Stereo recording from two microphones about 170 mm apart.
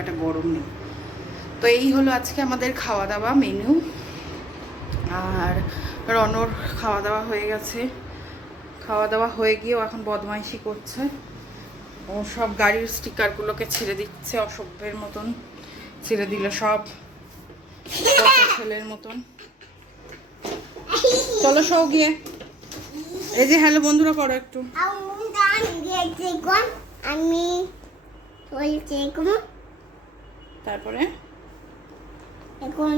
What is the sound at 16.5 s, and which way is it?
Speech, 5° right (ahead or behind).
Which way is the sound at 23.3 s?
25° right (ahead or behind).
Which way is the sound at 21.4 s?
30° right (ahead or behind).